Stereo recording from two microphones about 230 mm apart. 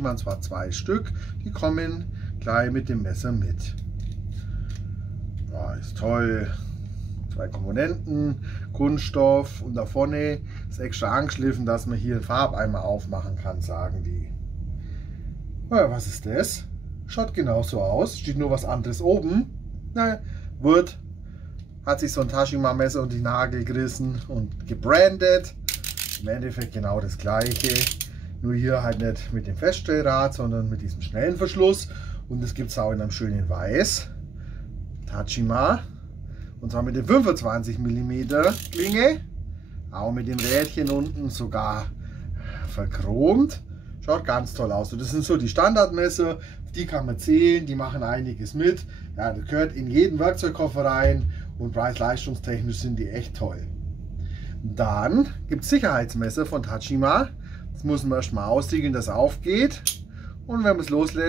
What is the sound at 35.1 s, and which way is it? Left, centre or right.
Mechanisms, centre.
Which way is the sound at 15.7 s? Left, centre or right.
Centre.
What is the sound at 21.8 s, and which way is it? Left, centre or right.
Speech, centre.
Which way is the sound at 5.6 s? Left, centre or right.
Centre.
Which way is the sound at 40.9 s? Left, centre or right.
Centre.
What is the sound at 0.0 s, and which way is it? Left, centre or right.
Speech, centre.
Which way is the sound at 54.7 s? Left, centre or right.
Centre.